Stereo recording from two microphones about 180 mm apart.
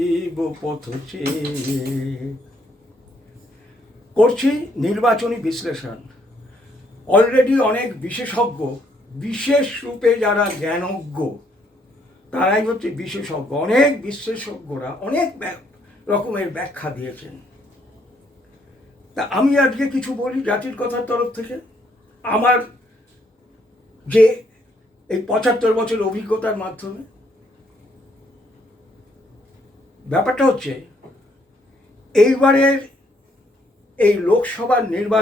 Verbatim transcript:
পথ করছি নির্বাচনী বিশ্লেষণ। অলরেডি অনেক বিশেষজ্ঞ, বিশেষ রূপে যারা জ্ঞানজ্ঞ তারাই হচ্ছে বিশেষজ্ঞ, অনেক বিশেষজ্ঞরা অনেক রকমের ব্যাখ্যা দিয়েছেন। তা আমি আজকে কিছু বলি জাতির কথার তরফ থেকে। আমার যে এই পঁচাত্তর বছর অভিজ্ঞতার মাধ্যমে ব্যাপারটা হচ্ছে এইবারের এই লোকসভার নির্বাচন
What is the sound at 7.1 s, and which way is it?
A man's voice, 10° left (ahead or behind).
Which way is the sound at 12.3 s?
5° left (ahead or behind).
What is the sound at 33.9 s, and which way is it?
A man's voice, 10° left (ahead or behind).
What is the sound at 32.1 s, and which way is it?
Speech, 5° left (ahead or behind).